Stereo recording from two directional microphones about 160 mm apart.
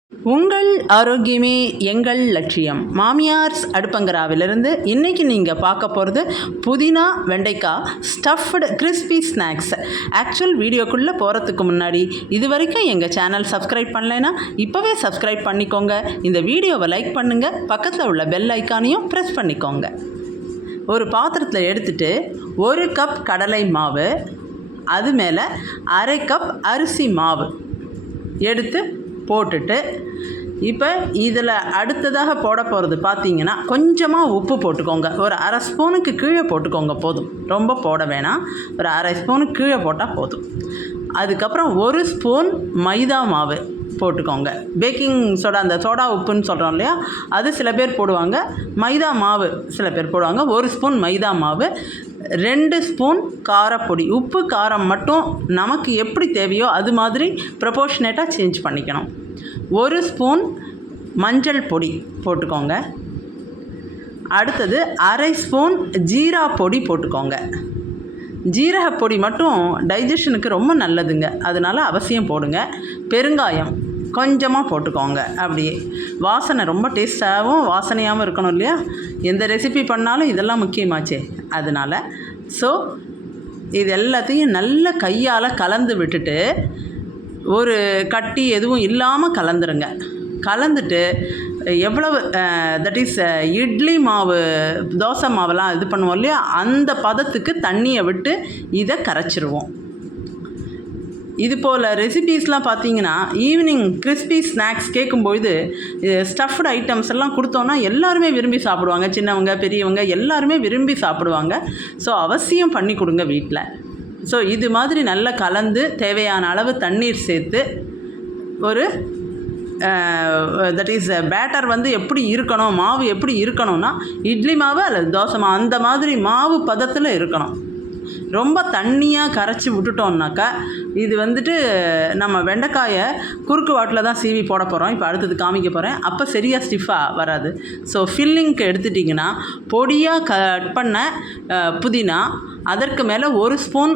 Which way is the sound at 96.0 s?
10° right (ahead or behind).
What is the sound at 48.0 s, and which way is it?
A man's voice, 15° right (ahead or behind).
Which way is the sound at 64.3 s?
15° right (ahead or behind).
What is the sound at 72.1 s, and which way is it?
Speech, 10° right (ahead or behind).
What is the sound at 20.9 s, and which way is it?
Speech, 20° right (ahead or behind).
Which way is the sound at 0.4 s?
25° right (ahead or behind).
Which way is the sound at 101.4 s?
10° right (ahead or behind).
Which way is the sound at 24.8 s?
15° right (ahead or behind).